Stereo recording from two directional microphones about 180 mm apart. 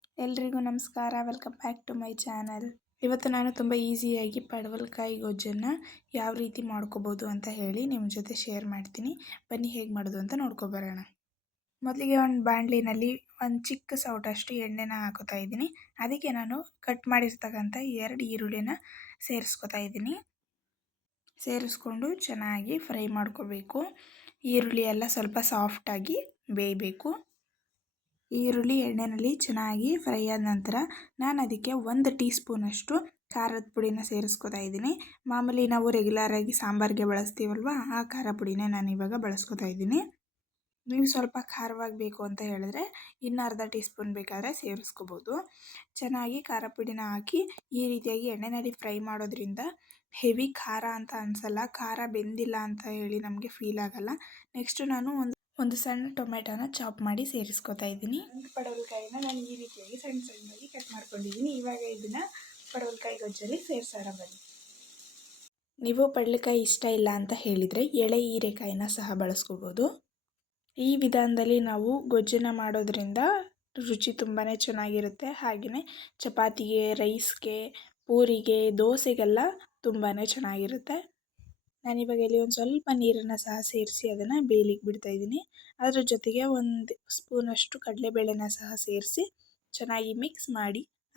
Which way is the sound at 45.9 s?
10° left (ahead or behind).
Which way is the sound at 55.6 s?
20° left (ahead or behind).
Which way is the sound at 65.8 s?
25° left (ahead or behind).